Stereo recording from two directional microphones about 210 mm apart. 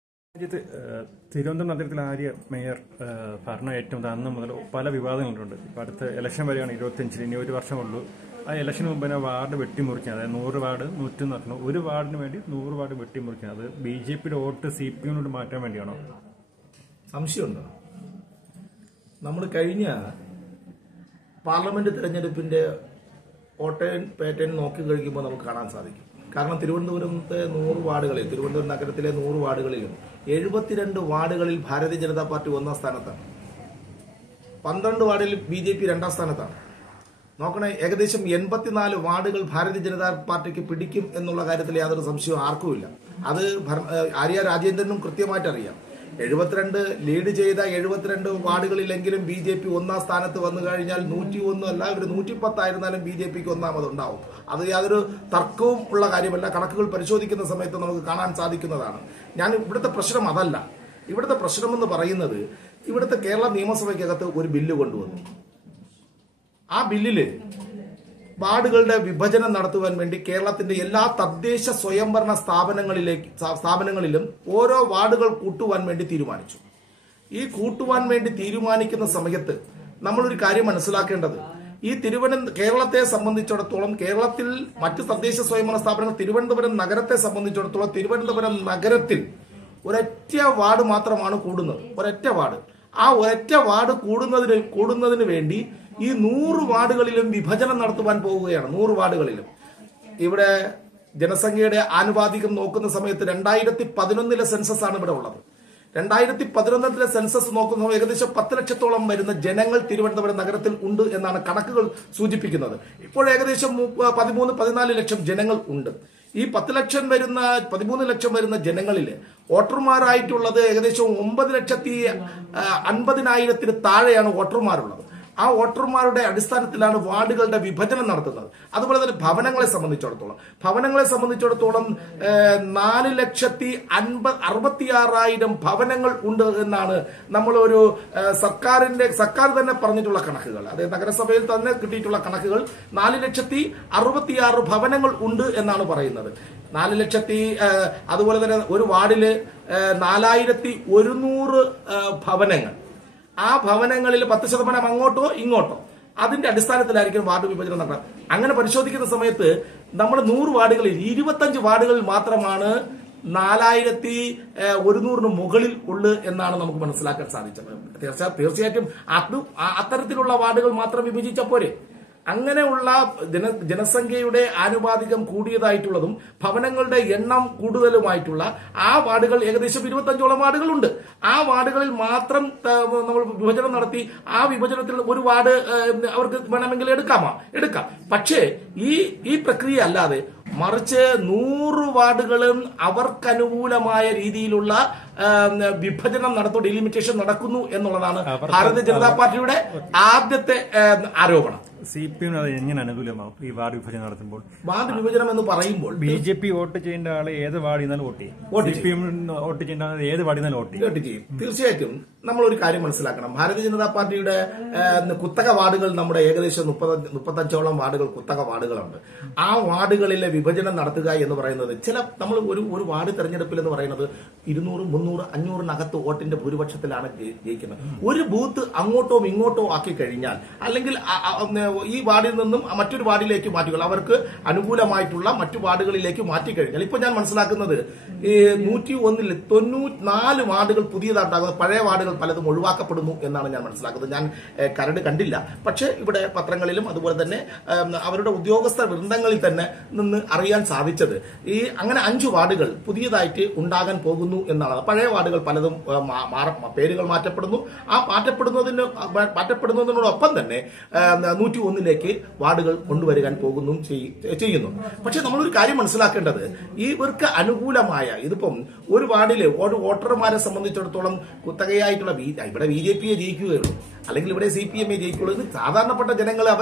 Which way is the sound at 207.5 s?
5° right (ahead or behind).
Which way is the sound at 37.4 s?
5° right (ahead or behind).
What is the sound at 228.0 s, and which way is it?
A man's voice, 5° right (ahead or behind).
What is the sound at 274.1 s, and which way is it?
A man's voice, 5° right (ahead or behind).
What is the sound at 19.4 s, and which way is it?
Speech, 10° right (ahead or behind).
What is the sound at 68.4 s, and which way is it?
A man's voice, centre (ahead or behind).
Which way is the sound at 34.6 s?
Centre (ahead or behind).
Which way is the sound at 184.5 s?
5° right (ahead or behind).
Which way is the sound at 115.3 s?
5° right (ahead or behind).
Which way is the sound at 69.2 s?
Centre (ahead or behind).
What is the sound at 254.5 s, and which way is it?
A man's voice, 5° right (ahead or behind).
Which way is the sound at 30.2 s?
5° right (ahead or behind).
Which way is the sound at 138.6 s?
5° right (ahead or behind).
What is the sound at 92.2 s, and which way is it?
Speech, centre (ahead or behind).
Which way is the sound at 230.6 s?
5° right (ahead or behind).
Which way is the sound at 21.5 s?
10° right (ahead or behind).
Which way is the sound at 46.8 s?
5° right (ahead or behind).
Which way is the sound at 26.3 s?
10° right (ahead or behind).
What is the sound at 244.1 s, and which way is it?
Speech, centre (ahead or behind).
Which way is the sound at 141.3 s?
5° right (ahead or behind).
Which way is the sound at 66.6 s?
Centre (ahead or behind).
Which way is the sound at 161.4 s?
Centre (ahead or behind).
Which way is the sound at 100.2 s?
5° right (ahead or behind).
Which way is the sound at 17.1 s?
10° right (ahead or behind).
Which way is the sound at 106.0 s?
Centre (ahead or behind).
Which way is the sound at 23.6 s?
10° right (ahead or behind).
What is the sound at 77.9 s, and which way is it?
A man's voice, centre (ahead or behind).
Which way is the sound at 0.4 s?
10° right (ahead or behind).